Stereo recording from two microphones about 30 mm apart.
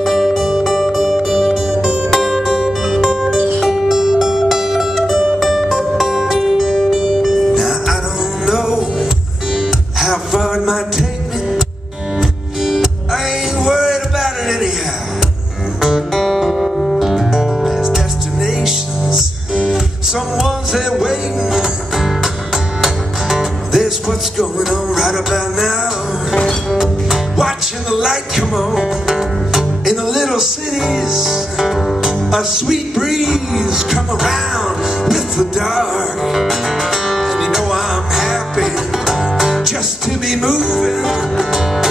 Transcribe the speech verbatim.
How far it might take me, I ain't worried about it anyhow. There's destinations, someone's there waiting. There's what's going on right about now. Watching the light come on in the little cities. A sweet breeze come around with the dark. And you know I'm happy just to be moving.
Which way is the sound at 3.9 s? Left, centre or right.
Centre.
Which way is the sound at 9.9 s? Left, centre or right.
Centre.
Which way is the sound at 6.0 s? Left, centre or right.
Centre.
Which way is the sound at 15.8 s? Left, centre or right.
Centre.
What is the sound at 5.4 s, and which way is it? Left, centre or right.
Music, centre.